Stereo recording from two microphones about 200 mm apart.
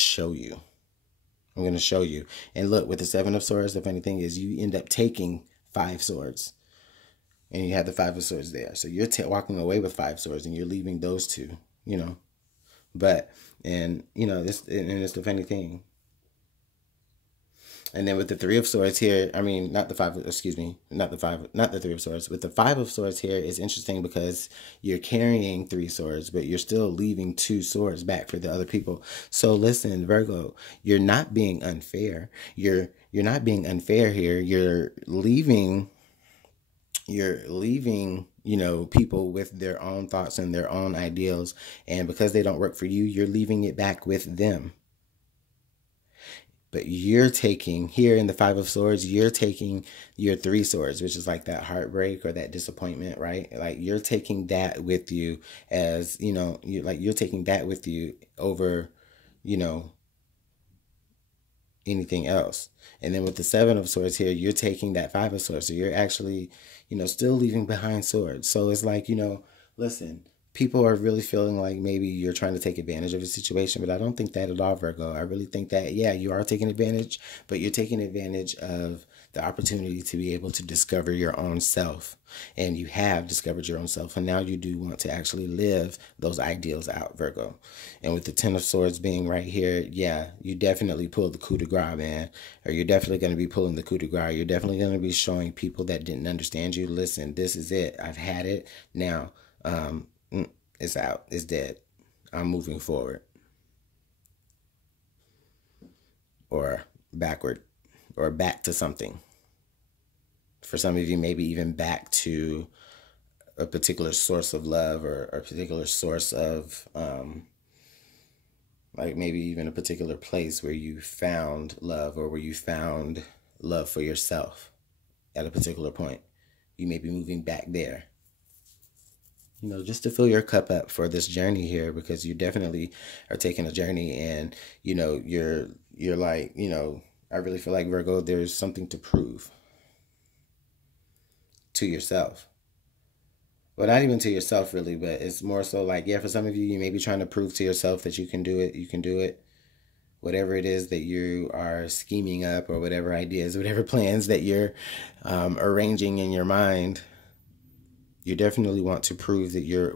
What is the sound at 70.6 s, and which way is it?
Speech, 50° left (ahead or behind).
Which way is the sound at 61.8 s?
40° left (ahead or behind).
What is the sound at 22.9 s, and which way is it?
Speech, 25° left (ahead or behind).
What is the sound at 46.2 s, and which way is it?
Speech, 50° left (ahead or behind).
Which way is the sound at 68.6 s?
45° left (ahead or behind).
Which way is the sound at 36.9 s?
45° left (ahead or behind).